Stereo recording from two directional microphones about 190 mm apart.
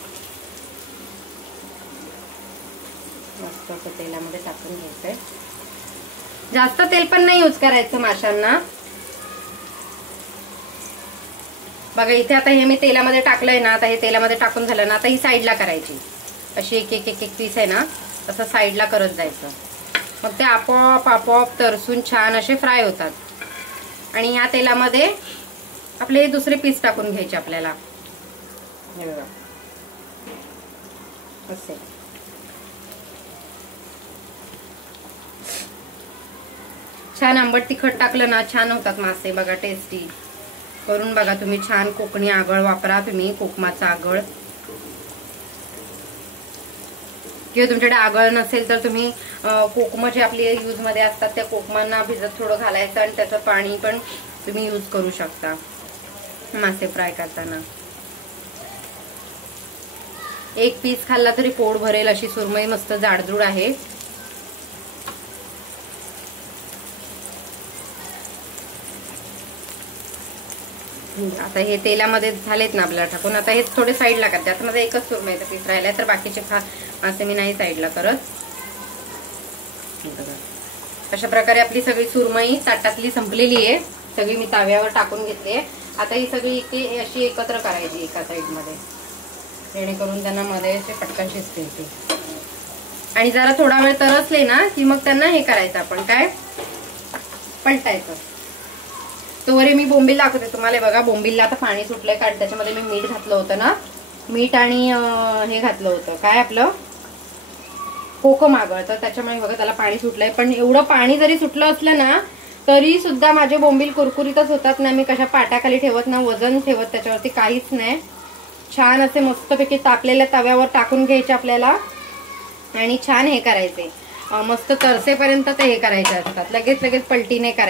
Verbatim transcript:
मस्त असं तेलामध्ये टाकून घ्यायचंय. जास्त तेल पण नाही यूज करायचं माशांना. बघा इथे आता हे मी तेलामध्ये टाकलंय ना. आता हे तेलामध्ये टाकून झालं ना. आता ही साईडला करायची. अशी एक एक एक एक पीस आहे ना तसं साईडला करत जायचं. मग ते आपोआप आपोआप तरसून छान असे फ्राय होतात. आणि ह्या तेलामध्ये आपले दुसरे पीस टाकून घ्यायचे आपल्याला. हे बघा असे. छान आंबट तिखट टाकलं ना छान होतात मासे बघा. टेस्टी करून बघा तुम्ही. छान कोकणी आगळ वापरा तुम्ही. कोकमाचा आगळ किंवा तुमच्याकडे आगळ नसेल तर तुम्ही कोकम जे आपली यूज मध्ये असतात त्या कोकमांना भिजत थोडं घालायचं आणि त्याचं पाणी पण तुम्ही यूज करू शकता मासे फ्राय करताना. एक पीस खाल्ला तरी पोट भरेल अशी सुरमई मस्त जाडजूड आहे. आता हे तेलामध्ये झालेत ना आपल्याला टाकून. आता हे थोडे साईडला करते. आता माझा एकच सुरमईचा पीस राहिलाय तर बाकीचे मासे मी नाही साईडला करत. अशा प्रकारे आपली सगळी सुरमई ताटातली संपलेली आहे. सगळी मी ताव्यावर टाकून घेतली. आता ही सगळी इथे अशी एकत्र करायची एका साईड मध्ये जेणेकरून त्यांना मध्ये असे पटकन शिजते ते. आणि जरा थोडा वेळ तरसले ना की मग त्यांना हे करायचं आपण काय पलटायचं. तोवरी मी बोंबील दाखवते तुम्हाला. बघा बोंबीलला आता पाणी सुटलंय कारण त्याच्यामध्ये मी मीठ घातलं होतं ना. मीठ आणि हे घातलं होतं काय आपलं कोकम आगळ. तर त्याच्यामुळे बघा त्याला पाणी सुटलंय. पण एवढं पाणी जरी सुटलं असलं ना तरी सुद्धा माझे बोंबील कुरकुरीतच होतात ना. मी कशा पाट्याखाली ठेवत ना वजन ठेवत त्याच्यावरती काहीच नाही. छान असे मस्तपैकी तापलेल्या तव्यावर टाकून घ्यायचे आपल्याला आणि छान हे करायचे. मस्त तरसेपर्यंत ते हे करायचे असतात. लगेच लगेच पलटी नाही करायची.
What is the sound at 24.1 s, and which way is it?
Speech, 70° right (ahead or behind).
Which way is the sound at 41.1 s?
65° right (ahead or behind).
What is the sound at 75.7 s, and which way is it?
Speech, 65° right (ahead or behind).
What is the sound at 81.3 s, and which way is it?
Speech, 70° right (ahead or behind).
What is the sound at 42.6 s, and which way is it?
A woman's voice, 65° right (ahead or behind).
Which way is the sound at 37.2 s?
50° right (ahead or behind).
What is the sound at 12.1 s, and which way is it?
Speech, 65° right (ahead or behind).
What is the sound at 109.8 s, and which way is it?
Speech, 40° right (ahead or behind).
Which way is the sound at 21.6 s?
70° right (ahead or behind).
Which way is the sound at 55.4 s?
65° right (ahead or behind).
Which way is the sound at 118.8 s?
40° right (ahead or behind).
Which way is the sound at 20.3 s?
70° right (ahead or behind).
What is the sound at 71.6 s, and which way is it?
Speech, 65° right (ahead or behind).